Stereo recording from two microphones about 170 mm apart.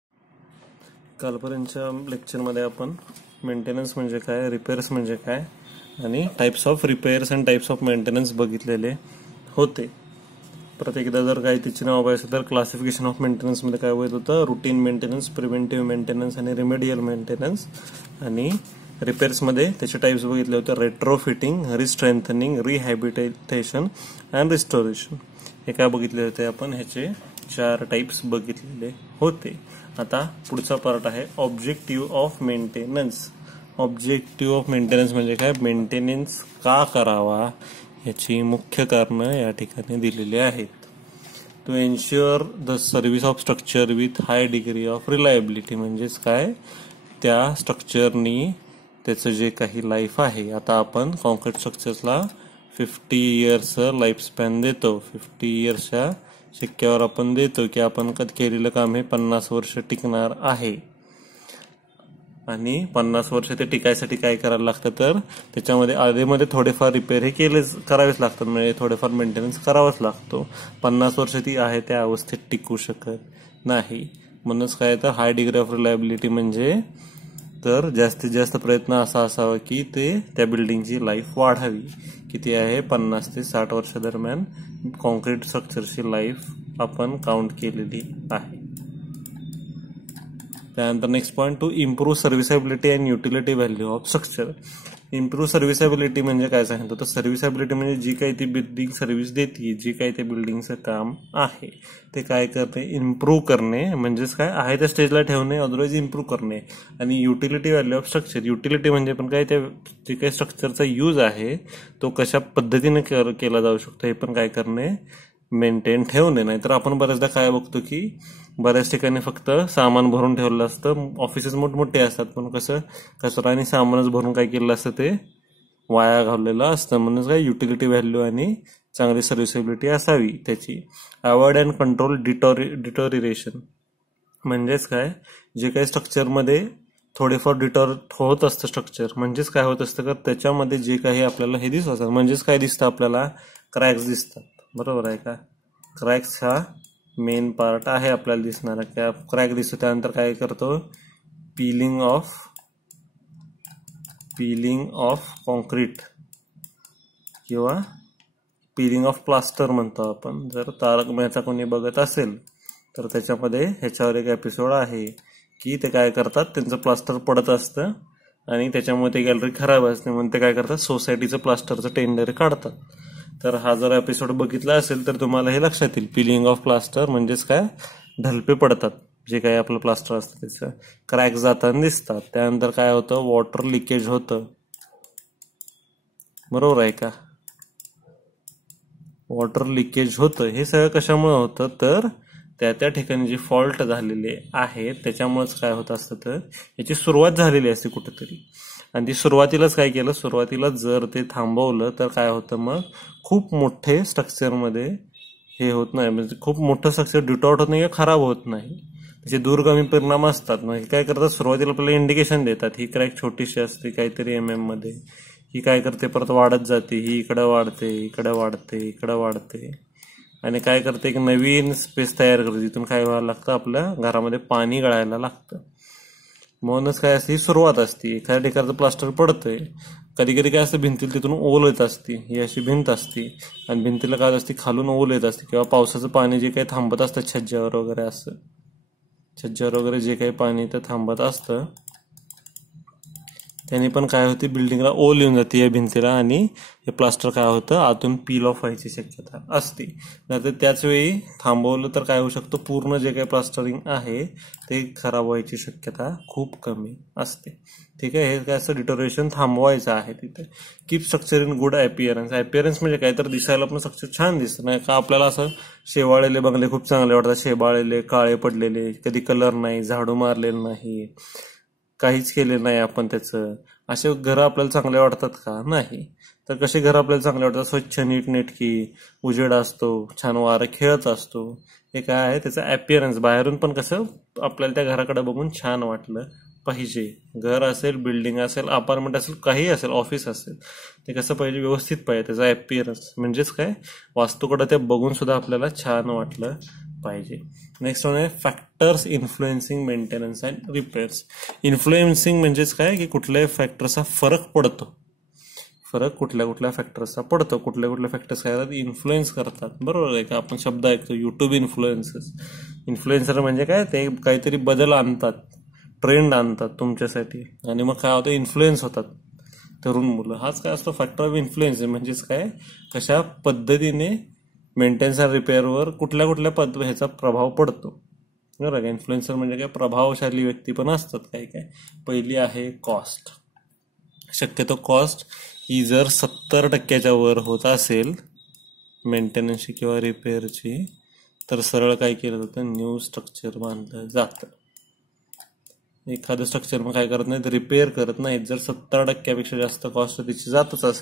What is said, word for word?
कालपर्यंतच्या लेक्चरमध्ये आपण मेंटेनन्स म्हणजे काय, रिपेअर्स म्हणजे काय आणि types of repairs and types of maintenance बघितलेले होते. परत एकदा जर काही त्याची नाव पाहिजे तर क्लासिफिकेशन ऑफ मेंटेनन्स मध्ये काय होत होतं, रुटीन मेंटेनन्स, प्रिव्हेंटिव्ह मेंटेनन्स आणि रिमेडियल मेंटेनन्स. आणि रिपेअर्स मध्ये त्याचे टाइप्स बघितले होते, रेट्रोफिटिंग, रिस्ट्रेंथनिंग, रिहॅबिलिटेशन अँड रिस्टोरेशन. हे काय बघितले होते आपण, ह्याचे चार टाइप्स बघितलेले होते. आता पुढचा पार्ट आहे objective of maintenance. Objective of maintenance म्हणजे काय, मेंटेनन्स का करावा याची मुख्य कारण या ठिकाणी दिलेली आहेत. To ensure the service of structure with high degree of reliability, म्हणजेच काय, त्या स्ट्रक्चरनी त्याचं जे काही लाईफ आहे, आता आपण concrete स्ट्रक्चर्सला fifty years life span देतो, फिफ्टी इयर्सच्या शिक्क्यावर आपण देतो की आपण केलेलं काम हे पन्नास वर्ष टिकणार आहे. आणि पन्नास वर्ष ते टिकायसाठी काय करायला लागतं, तर त्याच्यामध्ये आधीमध्ये थोडेफार रिपेअर हे केलेच करावेच लागतात, म्हणजे थोडेफार मेंटेनन्स करावाच लागतो. पन्नास वर्ष ती आहे त्या अवस्थेत टिकू शकत नाही. म्हणूनच काय तर हाय डिग्री ऑफ रिलायबिलिटी म्हणजे तर जास्तीत जास्त प्रयत्न असा असावा की ते त्या बिल्डिंगची लाईफ वाढावी. किती आहे, पन्नास ते साठ वर्ष दरम्यान कॉन्क्रीट स्ट्रक्चरची लाईफ आपण काउंट केलेली आहे. त्यानंतर next point, to improve सर्व्हिसेबिलिटी and utility value of structure. Improve सर्व्हिसेबिलिटी म्हणजे काय सांगतो, तर सर्व्हिसेबिलिटी म्हणजे जी काही ती बिल्डिंग सर्व्हिस देते, जी काही ते बिल्डिंगचं काम आहे ते काय करते, इम्प्रूव्ह करणे, म्हणजेच काय आहे त्या स्टेजला ठेवणे, अदरवाईज इम्प्रूव्ह करणे. आणि utility value of structure, utility म्हणजे पण काय, त्या जे काही स्ट्रक्चरचा यूज आहे तो कशा पद्धतीने केला जाऊ शकतो हे पण काय करणे, मेंटेन ठेवणे. नाहीतर आपण बऱ्याचदा काय बघतो की बऱ्याच ठिकाणी फक्त सामान भरून ठेवलं असतं, ऑफिसेस मोठमोठे असतात पण कसं कचरा आणि सामानच भरून काय केलं असतं ते वाया घाललेलं असतं. म्हणून काय युटिलिटी व्हॅल्यू आणि चांगली सर्व्हिसेबिलिटी असावी त्याची. अवॉइड अँड कंट्रोल डिटोरि डिटोरिरेशन म्हणजेच काय, जे काही स्ट्रक्चरमध्ये थोडेफार डिटोर होत असतं स्ट्रक्चर, म्हणजेच काय होत असतं तर त्याच्यामध्ये जे काही आपल्याला हे दिसत असतात, म्हणजेच काय दिसतं आपल्याला, क्रॅक्स दिसतात. बरोबर आहे का, क्रॅक्स हा मेन पार्ट आहे आपल्याला दिसणारा. क्या क्रॅक दिसतो, त्यानंतर काय करतो, piling of piling of concrete किंवा पीलिंग ऑफ प्लास्टर म्हणतो आपण. जर तारक मेहता कोणी बघत असेल तर त्याच्यामध्ये ह्याच्यावर एक एपिसोड आहे की ते काय करतात, त्यांचं प्लास्टर पडत असतं आणि त्याच्यामुळे ते गॅलरी खराब असते, म्हणून ते काय करतात, सोसायटीचं प्लास्टरचं टेंडर काढतात. तर हा जर एपिसोड बघितला असेल तर तुम्हाला हे लक्षात येईल, पिलिंग ऑफ प्लास्टर म्हणजेच काय, ढलपे पडतात जे काही आपलं प्लास्टर असतं त्याचं, क्रॅक जाताना दिसतात. त्यानंतर काय होतं, वॉटर लिकेज होतं. बरोबर आहे का, वॉटर लिकेज होतं. हे सगळं कशामुळे होतं तर त्या त्या ठिकाणी जे फॉल्ट झालेले आहेत त्याच्यामुळेच काय होत असतं तर याची सुरुवात झालेली असते कुठेतरी, आणि ती सुरुवातीलाच काय केलं, सुरुवातीला जर ते थांबवलं तर काय होतं मग खूप मोठे स्ट्रक्चरमध्ये हे होत नाही, म्हणजे खूप मोठं स्ट्रक्चर डिटॉर्ट होत नाही किंवा खराब होत नाही, त्याचे दूरगामी परिणाम असतात. मग काय करतात, सुरुवातीला आपल्याला इंडिकेशन देतात, ही क्रॅक छोटीशी असते काहीतरी एम एम मध्ये, ही काय करते परत वाढत जाते, ही इकडे वाढते इकडे वाढते इकडे वाढते आणि काय करते एक नवीन स्पेस तयार करते, जिथून काय व्हायला लागतं आपल्या घरामध्ये पाणी गळायला लागतं. म्हणूनच काय असते, ही सुरुवात असते. एखाद्या ठिकाणचं प्लास्टर पडतंय, कधी कधी काय असतं भिंतीला तिथून ओल येत असते, ही अशी भिंत असते आणि भिंतीला काय असते खालून ओल येत असते किंवा पावसाचं पाणी जे काही थांबत असतं छज्ज्यावर वगैरे असतं, छज्ज्यावर वगैरे जे काही पाणी ते थांबत असतं त्याने पण काय होते बिल्डिंगला ओल येऊन जाते या भिंतीला आणि हे प्लास्टर काय होतं आतून पील ऑफ व्हायची शक्यता असते. नाहीतर त्याच वेळी थांबवलं तर काय होऊ शकतं, पूर्ण जे काही प्लास्टरिंग आहे ते खराब व्हायची शक्यता खूप कमी असते. ठीक आहे, हे काय असं डिटोरेशन थांबवायचं आहे तिथे. Keep structure in good appearance. Appearance म्हणजे काय तर दिसायला पण स्ट्रक्चर छान दिसतं, नाही का आपल्याला असं शेवाळलेले बंगले खूप चांगले वाटतात, शेवाळलेले काळे पडलेले, कधी कलर नाही, झाडू मारलेलं नाही, काहीच केले नाही आपण त्याचं, असे घरं आपल्याला चांगले वाटतात का? नाही. तर कसे घरं आपल्याला चांगले वाटतात, स्वच्छ नीटनेटकी, उजेड असतो, छान वारा खेळत असतो, हे काय आहे त्याचा अपिअरन्स. बाहेरून पण कसं आपल्याला त्या घराकडे बघून छान वाटलं पाहिजे. घर असेल, बिल्डिंग असेल, अपार्टमेंट असेल, काही असेल, ऑफिस असेल, ते कसं पाहिजे व्यवस्थित पाहिजे त्याचा अपिअरन्स. म्हणजेच काय वास्तूकडे ते बघून सुद्धा आपल्याला छान वाटलं पाहिजे. नेक्स्ट वन आहे factors influencing maintenance and repairs. Influencing म्हणजेच काय की कुठल्याही फॅक्टरचा फरक पडतो, फरक कुठल्या कुठल्या फॅक्टर्सचा पडतो, कुठल्या कुठल्या फॅक्टर्स काय करतात इन्फ्लुएन्स करतात. बरोबर आहे का? आपण शब्द ऐकतो युट्यूब इन्फ्लुएन्सेस. इन्फ्लुएन्सर म्हणजे काय, ते काहीतरी बदल आणतात, ट्रेंड आणतात तुमच्यासाठी आणि मग काय होतं इन्फ्लुएन्स होतात तरुण मुलं. हाच काय असतो फॅक्टर ऑफ इन्फ्लुएन्स. म्हणजेच काय कशा पद्धतीने मेंटेनन्स अँड रिपेअरवर कुठल्या कुठल्या पद्धती ह्याचा प्रभाव पडतो. बरोबर का? इन्फ्लुएन्सर म्हणजे काय प्रभावशाली व्यक्ती पण असतात काय काय. पहिली आहे कॉस्ट. शक्यतो कॉस्ट ही जर सत्तर टक्क्याच्या वर होत असेल मेंटेनन्सची किंवा रिपेअरची तर सरळ काय केलं जातं, न्यू स्ट्रक्चर बांधलं जातं. एखादं स्ट्रक्चर मग काय करत नाहीत, रिपेअर करत नाहीत. जर सत्तर टक्क्यापेक्षा जास्त कॉस्ट तिची जातच असेल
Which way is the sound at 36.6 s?
25° right (ahead or behind).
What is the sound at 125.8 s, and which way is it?
Speech, 20° right (ahead or behind).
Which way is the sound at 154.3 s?
20° right (ahead or behind).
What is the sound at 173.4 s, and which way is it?
A man's voice, 10° right (ahead or behind).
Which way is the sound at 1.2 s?
25° right (ahead or behind).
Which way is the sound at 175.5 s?
20° right (ahead or behind).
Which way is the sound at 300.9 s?
45° right (ahead or behind).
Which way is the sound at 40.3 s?
20° right (ahead or behind).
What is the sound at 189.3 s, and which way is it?
A man's voice, 25° right (ahead or behind).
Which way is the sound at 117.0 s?
25° right (ahead or behind).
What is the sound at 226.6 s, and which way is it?
A man's voice, 15° right (ahead or behind).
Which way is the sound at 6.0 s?
25° right (ahead or behind).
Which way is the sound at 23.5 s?
20° right (ahead or behind).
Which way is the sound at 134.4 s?
15° right (ahead or behind).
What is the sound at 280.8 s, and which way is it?
Speech, 20° right (ahead or behind).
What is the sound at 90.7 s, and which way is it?
A man's voice, 25° right (ahead or behind).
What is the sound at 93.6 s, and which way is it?
Speech, 30° right (ahead or behind).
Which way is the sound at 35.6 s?
20° right (ahead or behind).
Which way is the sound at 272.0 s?
20° right (ahead or behind).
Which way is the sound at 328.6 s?
25° right (ahead or behind).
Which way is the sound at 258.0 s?
20° right (ahead or behind).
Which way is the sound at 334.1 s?
50° right (ahead or behind).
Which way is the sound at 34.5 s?
45° right (ahead or behind).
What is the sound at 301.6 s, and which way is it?
Speech, 60° right (ahead or behind).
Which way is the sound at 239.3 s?
25° right (ahead or behind).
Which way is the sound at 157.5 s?
15° right (ahead or behind).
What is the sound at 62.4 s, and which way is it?
A man's voice, 15° right (ahead or behind).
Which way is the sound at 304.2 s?
50° right (ahead or behind).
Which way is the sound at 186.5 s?
20° right (ahead or behind).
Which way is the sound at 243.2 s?
20° right (ahead or behind).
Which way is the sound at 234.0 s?
25° right (ahead or behind).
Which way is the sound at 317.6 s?
30° right (ahead or behind).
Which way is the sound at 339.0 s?
45° right (ahead or behind).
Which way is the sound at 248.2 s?
10° right (ahead or behind).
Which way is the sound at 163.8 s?
15° right (ahead or behind).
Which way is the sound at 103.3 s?
Centre (ahead or behind).